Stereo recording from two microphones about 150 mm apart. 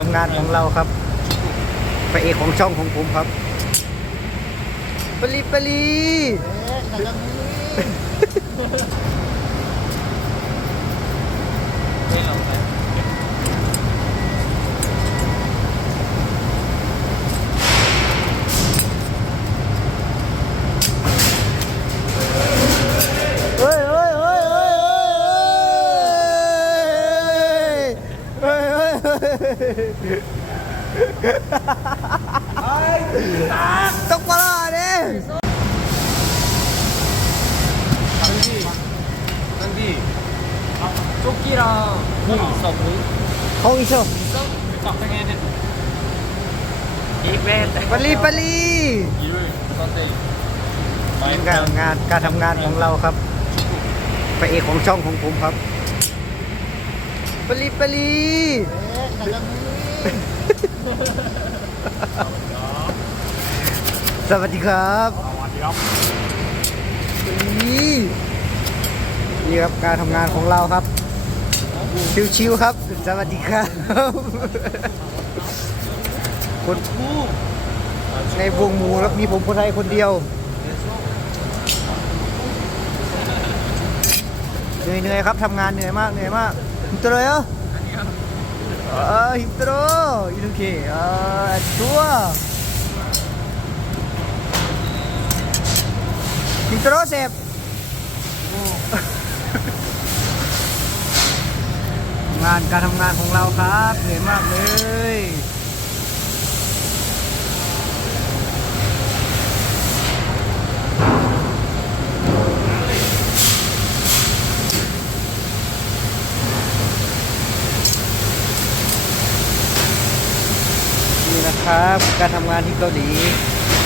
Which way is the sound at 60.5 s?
Centre (ahead or behind).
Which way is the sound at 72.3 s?
5° left (ahead or behind).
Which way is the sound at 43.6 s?
30° left (ahead or behind).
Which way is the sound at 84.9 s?
Centre (ahead or behind).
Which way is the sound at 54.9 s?
Centre (ahead or behind).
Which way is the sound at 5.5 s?
10° left (ahead or behind).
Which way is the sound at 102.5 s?
10° right (ahead or behind).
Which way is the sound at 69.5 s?
10° left (ahead or behind).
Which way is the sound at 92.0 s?
10° left (ahead or behind).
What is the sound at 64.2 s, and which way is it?
Speech, 5° left (ahead or behind).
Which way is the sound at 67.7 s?
15° left (ahead or behind).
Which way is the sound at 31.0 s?
10° left (ahead or behind).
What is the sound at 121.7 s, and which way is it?
Speech, 5° left (ahead or behind).